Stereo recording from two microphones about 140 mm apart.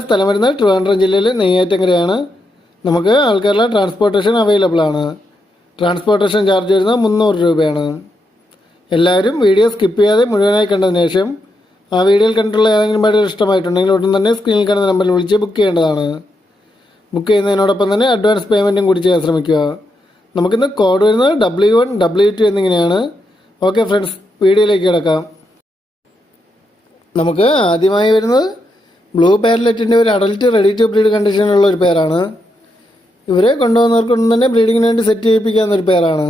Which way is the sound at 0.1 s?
35° left (ahead or behind).